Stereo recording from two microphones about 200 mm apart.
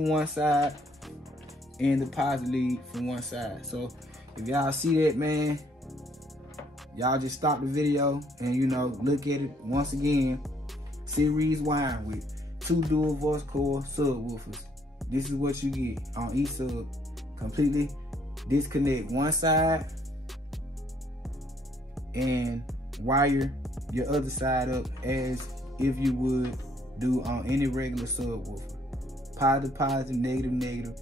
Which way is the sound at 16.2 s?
15° right (ahead or behind).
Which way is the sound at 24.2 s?
15° right (ahead or behind).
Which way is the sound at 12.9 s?
15° right (ahead or behind).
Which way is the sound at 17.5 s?
15° right (ahead or behind).